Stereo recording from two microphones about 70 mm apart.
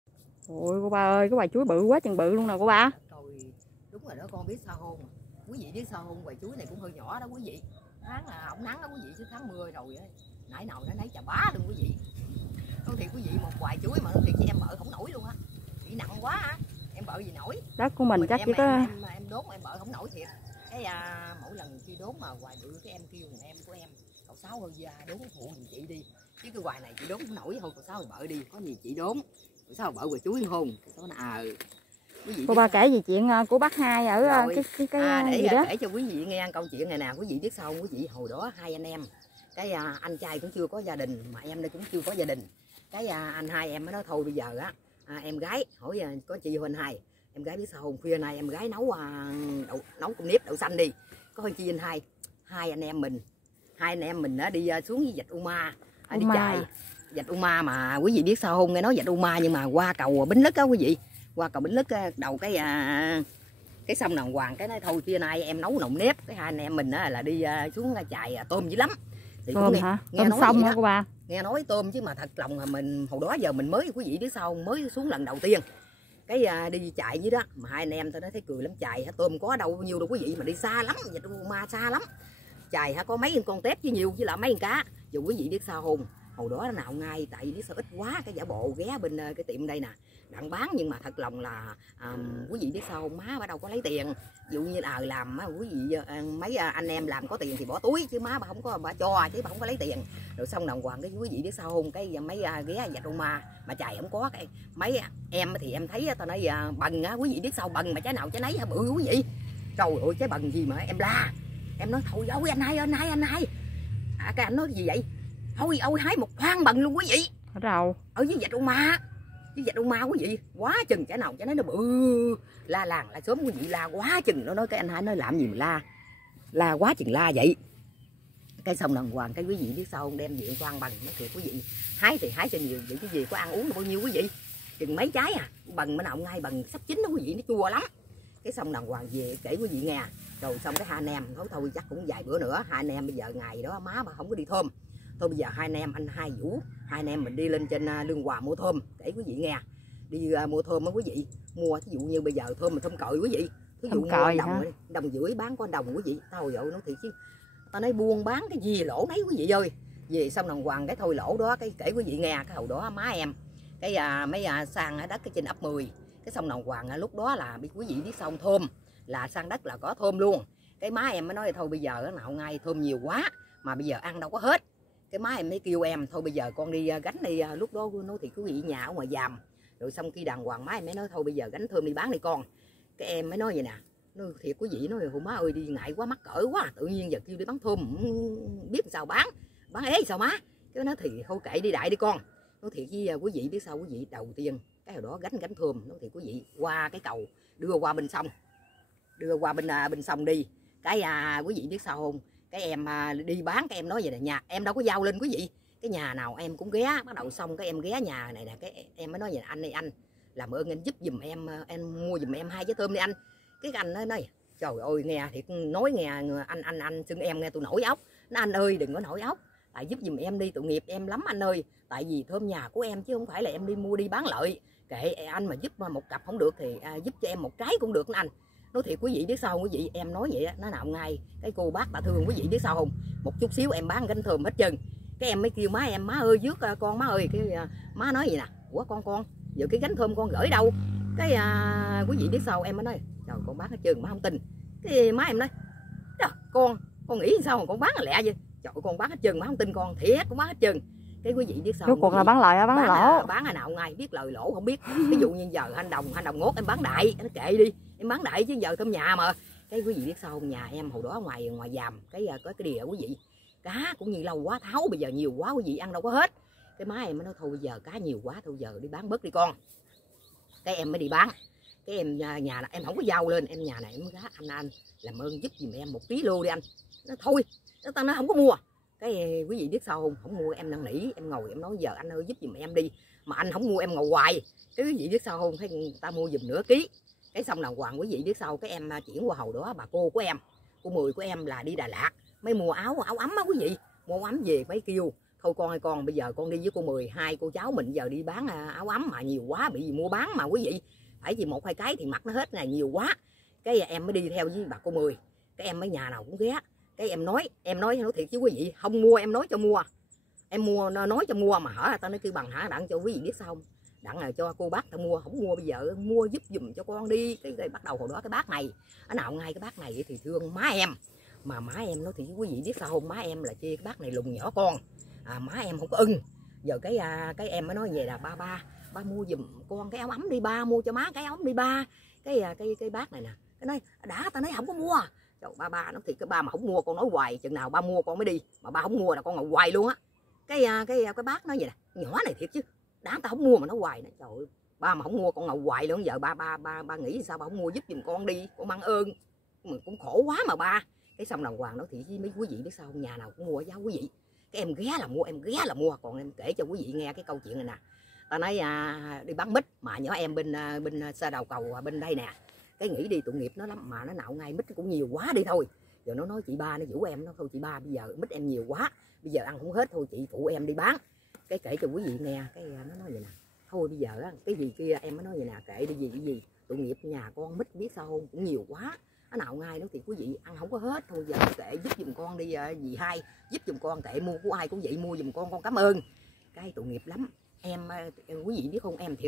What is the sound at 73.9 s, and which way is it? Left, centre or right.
Speech, right.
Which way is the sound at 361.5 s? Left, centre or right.
Centre.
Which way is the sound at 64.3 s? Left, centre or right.
Right.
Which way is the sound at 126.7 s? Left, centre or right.
Right.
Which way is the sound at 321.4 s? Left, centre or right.
Right.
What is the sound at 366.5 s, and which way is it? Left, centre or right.
Speech, right.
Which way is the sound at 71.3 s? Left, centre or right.
Right.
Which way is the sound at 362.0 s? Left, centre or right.
Right.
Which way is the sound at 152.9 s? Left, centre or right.
Right.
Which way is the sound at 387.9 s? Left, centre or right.
Right.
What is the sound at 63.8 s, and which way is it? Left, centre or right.
Speech, centre.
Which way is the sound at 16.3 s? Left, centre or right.
Centre.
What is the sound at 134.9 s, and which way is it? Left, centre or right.
Speech, right.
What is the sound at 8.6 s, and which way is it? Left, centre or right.
Speech, centre.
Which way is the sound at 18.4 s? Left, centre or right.
Centre.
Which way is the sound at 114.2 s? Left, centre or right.
Right.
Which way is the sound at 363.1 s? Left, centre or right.
Centre.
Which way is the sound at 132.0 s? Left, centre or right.
Right.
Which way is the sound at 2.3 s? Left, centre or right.
Right.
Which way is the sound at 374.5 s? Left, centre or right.
Right.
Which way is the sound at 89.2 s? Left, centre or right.
Centre.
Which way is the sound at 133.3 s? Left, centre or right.
Centre.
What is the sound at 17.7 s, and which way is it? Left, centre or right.
Speech, left.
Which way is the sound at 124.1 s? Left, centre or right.
Right.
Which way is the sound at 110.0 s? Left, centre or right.
Right.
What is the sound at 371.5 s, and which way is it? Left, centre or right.
Speech, right.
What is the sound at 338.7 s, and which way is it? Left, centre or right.
Speech, right.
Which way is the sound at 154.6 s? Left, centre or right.
Right.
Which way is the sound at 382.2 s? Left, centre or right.
Centre.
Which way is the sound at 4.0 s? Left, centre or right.
Left.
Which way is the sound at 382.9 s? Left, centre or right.
Right.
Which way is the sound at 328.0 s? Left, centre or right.
Centre.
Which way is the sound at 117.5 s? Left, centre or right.
Centre.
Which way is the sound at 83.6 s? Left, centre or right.
Right.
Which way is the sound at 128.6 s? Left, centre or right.
Right.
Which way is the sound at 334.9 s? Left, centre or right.
Centre.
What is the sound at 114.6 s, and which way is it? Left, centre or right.
Speech, right.